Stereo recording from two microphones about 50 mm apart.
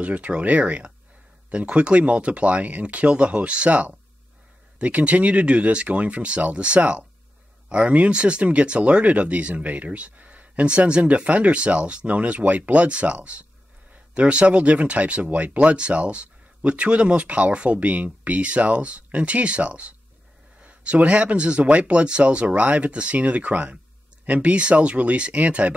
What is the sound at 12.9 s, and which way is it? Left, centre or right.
Speech, right.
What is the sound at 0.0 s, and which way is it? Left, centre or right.
Speech, right.